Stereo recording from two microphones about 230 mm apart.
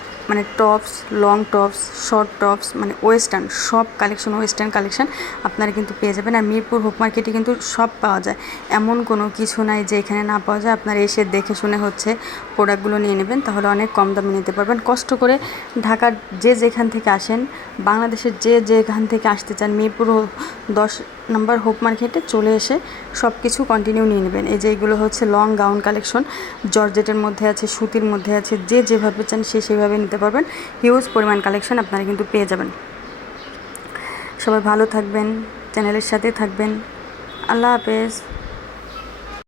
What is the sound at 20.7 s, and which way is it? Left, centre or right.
Speech, centre.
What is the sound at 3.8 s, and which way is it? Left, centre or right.
Speech, centre.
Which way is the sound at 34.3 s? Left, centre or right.
Centre.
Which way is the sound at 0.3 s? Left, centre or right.
Centre.